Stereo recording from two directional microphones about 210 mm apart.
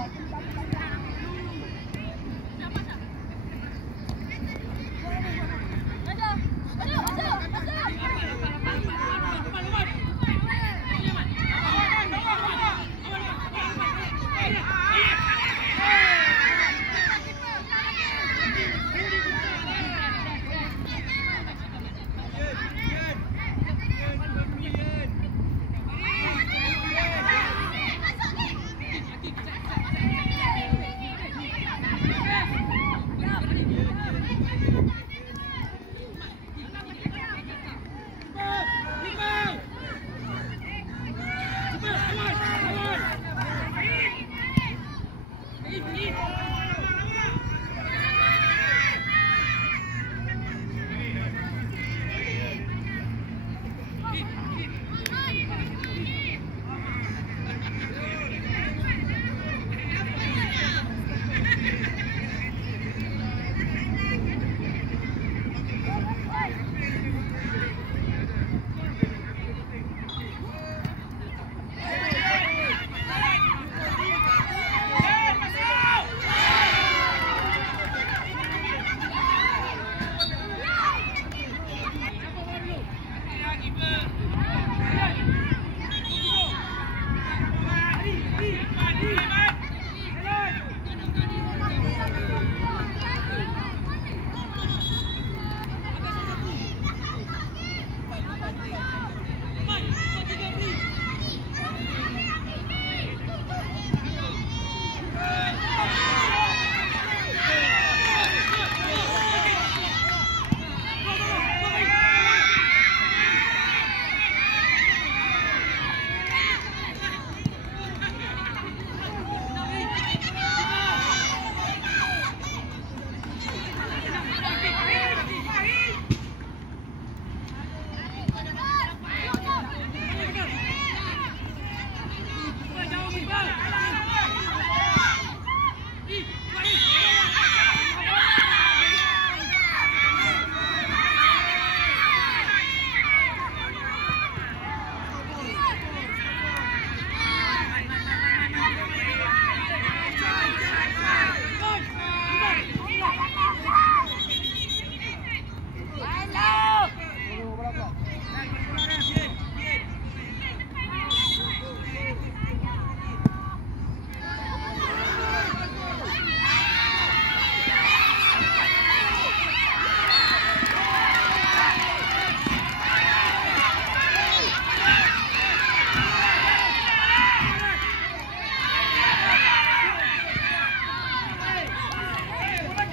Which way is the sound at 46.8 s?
55° left (ahead or behind).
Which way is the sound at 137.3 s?
55° left (ahead or behind).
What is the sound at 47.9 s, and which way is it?
Run, 55° left (ahead or behind).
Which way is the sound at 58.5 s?
55° left (ahead or behind).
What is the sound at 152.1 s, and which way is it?
Hubbub, 50° left (ahead or behind).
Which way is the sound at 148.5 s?
50° left (ahead or behind).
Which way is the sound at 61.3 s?
55° left (ahead or behind).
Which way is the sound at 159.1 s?
50° left (ahead or behind).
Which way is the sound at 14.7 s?
55° left (ahead or behind).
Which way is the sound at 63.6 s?
60° left (ahead or behind).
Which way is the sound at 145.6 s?
50° left (ahead or behind).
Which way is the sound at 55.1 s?
55° left (ahead or behind).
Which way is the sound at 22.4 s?
60° left (ahead or behind).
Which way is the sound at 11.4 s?
50° left (ahead or behind).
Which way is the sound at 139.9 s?
55° left (ahead or behind).